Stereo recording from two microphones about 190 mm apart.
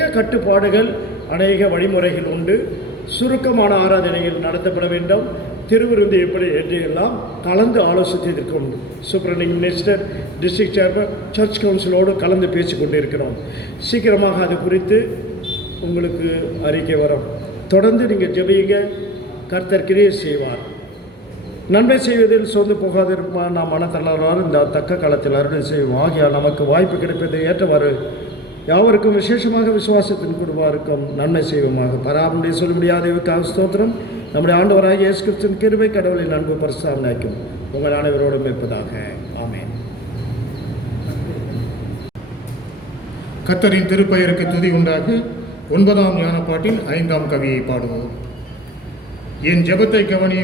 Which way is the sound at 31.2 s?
60° left (ahead or behind).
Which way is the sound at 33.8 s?
60° left (ahead or behind).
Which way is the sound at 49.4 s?
60° left (ahead or behind).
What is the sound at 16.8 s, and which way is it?
A man's voice, 60° left (ahead or behind).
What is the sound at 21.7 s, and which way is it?
A man's voice, 60° left (ahead or behind).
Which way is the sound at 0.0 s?
60° left (ahead or behind).